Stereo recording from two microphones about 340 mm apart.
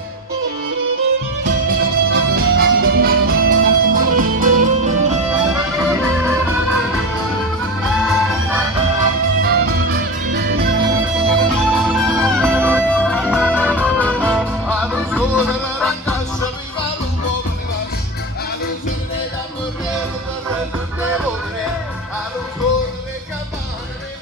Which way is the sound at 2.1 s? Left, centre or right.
Right.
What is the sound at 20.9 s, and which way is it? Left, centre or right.
Music, centre.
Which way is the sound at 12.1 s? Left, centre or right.
Centre.